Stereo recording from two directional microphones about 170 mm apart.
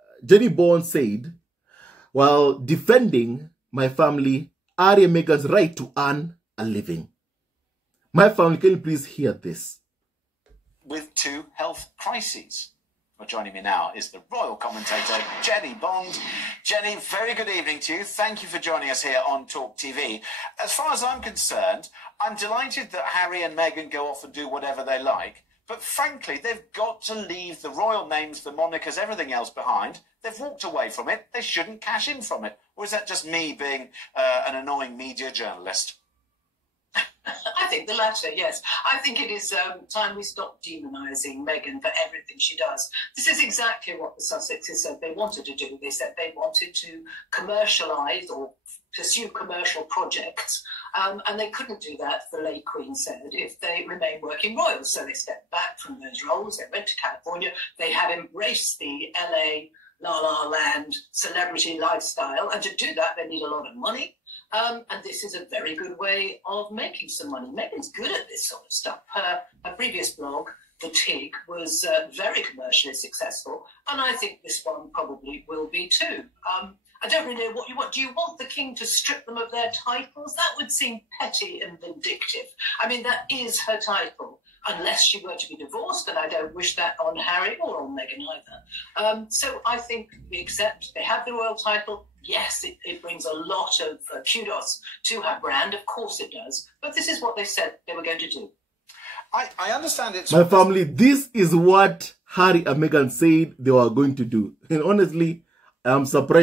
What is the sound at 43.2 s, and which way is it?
Speech, 15° left (ahead or behind).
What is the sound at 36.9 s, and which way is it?
Speech, 15° left (ahead or behind).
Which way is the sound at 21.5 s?
15° left (ahead or behind).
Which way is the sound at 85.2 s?
15° left (ahead or behind).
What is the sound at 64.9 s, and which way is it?
Speech, 15° left (ahead or behind).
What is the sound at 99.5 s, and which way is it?
Speech, 10° left (ahead or behind).